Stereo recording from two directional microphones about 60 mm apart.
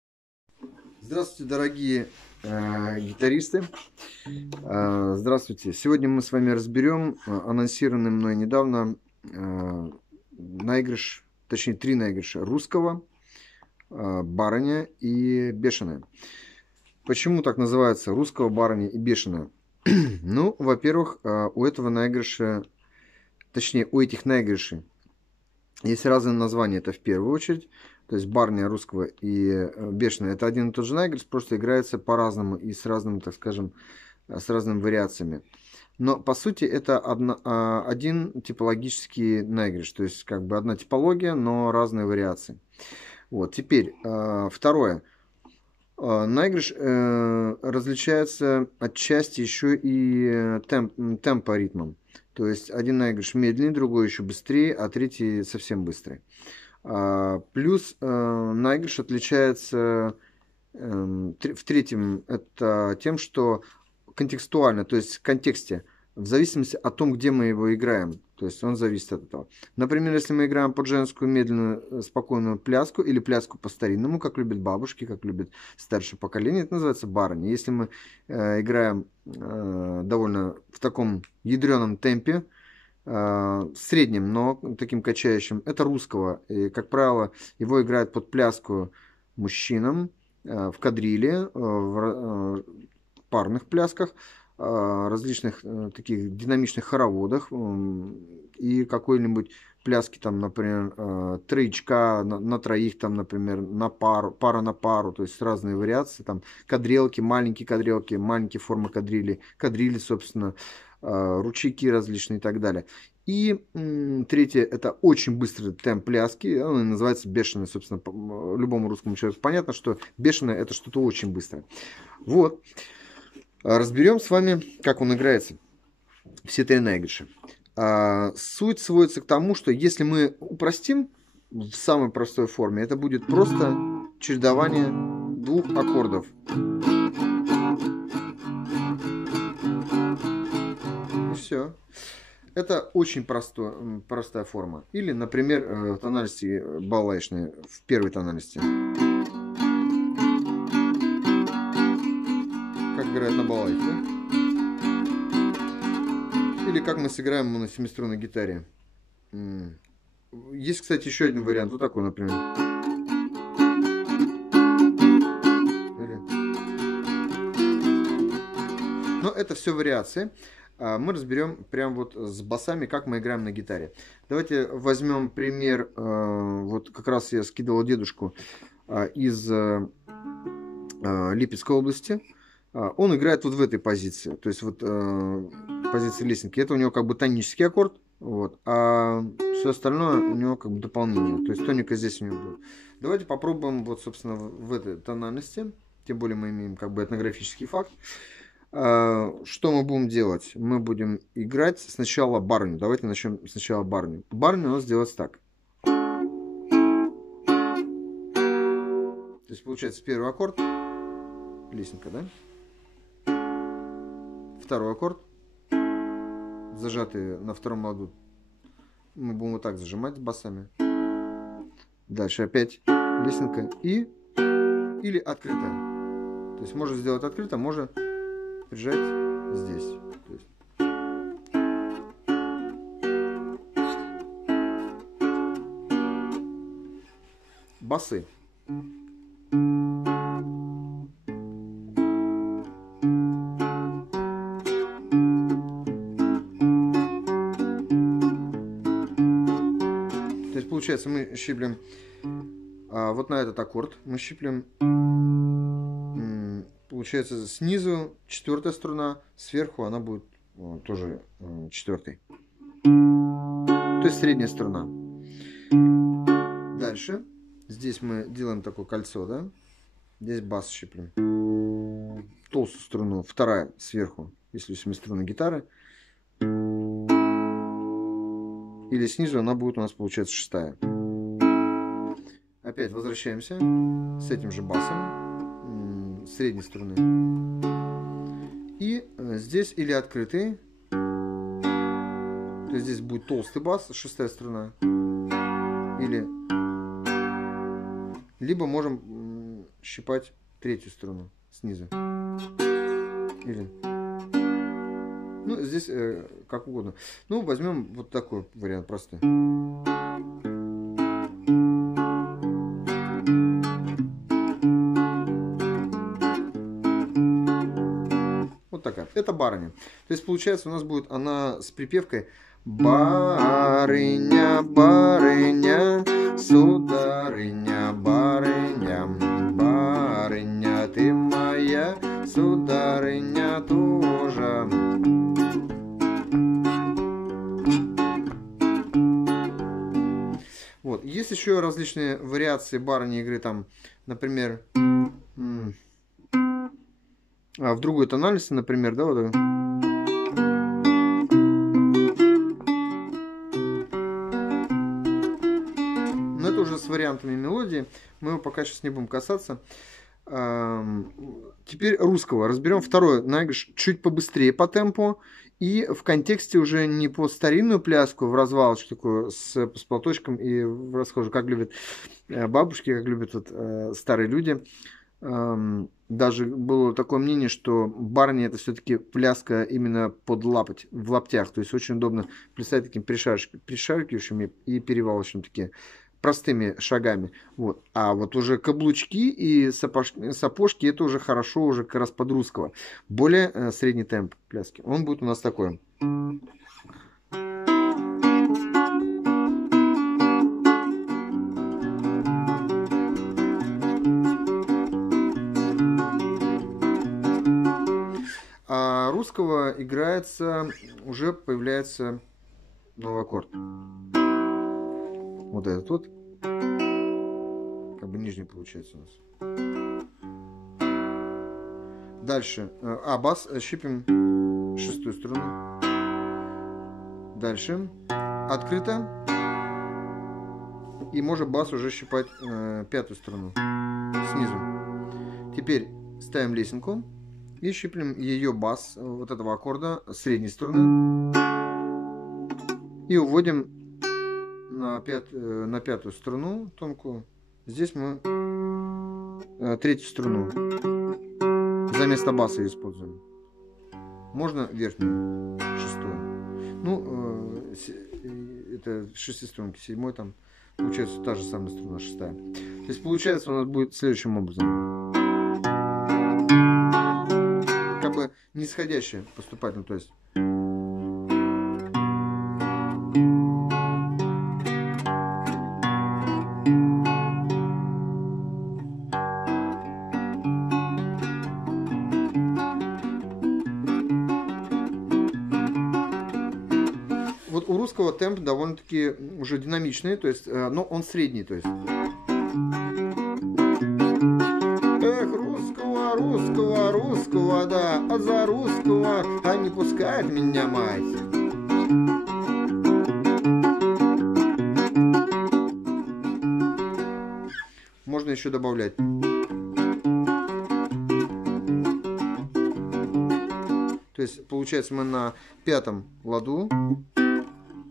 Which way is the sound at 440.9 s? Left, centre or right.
Right.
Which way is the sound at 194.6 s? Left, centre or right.
Left.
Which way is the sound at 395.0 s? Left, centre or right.
Centre.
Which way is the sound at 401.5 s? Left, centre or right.
Right.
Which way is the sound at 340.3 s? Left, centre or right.
Centre.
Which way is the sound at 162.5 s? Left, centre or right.
Centre.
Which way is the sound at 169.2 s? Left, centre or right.
Centre.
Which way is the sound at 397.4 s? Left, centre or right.
Right.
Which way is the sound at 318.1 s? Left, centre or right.
Centre.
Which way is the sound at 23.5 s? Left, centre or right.
Centre.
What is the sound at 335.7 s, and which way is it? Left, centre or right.
Music, right.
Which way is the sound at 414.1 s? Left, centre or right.
Right.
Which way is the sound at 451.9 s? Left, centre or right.
Centre.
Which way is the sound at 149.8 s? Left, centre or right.
Right.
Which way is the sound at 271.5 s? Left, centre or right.
Right.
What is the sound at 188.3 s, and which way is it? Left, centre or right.
Speech, centre.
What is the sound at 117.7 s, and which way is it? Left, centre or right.
Speech, centre.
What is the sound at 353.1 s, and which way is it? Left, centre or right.
Music, right.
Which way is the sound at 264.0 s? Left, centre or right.
Centre.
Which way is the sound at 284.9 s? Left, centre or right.
Centre.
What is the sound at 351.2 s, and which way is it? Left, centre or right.
Music, right.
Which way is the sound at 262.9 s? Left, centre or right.
Centre.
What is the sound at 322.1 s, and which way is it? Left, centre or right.
Speech, centre.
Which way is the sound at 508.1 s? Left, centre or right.
Left.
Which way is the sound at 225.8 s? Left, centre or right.
Right.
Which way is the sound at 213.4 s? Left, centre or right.
Centre.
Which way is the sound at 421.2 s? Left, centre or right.
Right.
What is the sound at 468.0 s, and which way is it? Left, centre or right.
Speech, centre.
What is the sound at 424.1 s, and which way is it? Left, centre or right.
Music, right.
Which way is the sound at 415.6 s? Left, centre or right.
Centre.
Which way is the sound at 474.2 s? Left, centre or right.
Centre.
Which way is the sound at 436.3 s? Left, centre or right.
Centre.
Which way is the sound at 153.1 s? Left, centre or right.
Centre.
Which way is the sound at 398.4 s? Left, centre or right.
Right.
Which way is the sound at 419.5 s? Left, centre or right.
Right.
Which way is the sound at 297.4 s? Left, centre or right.
Right.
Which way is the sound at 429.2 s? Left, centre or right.
Right.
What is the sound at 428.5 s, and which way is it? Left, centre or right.
Speech, centre.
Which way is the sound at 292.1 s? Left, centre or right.
Centre.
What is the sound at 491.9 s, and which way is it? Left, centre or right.
Music, right.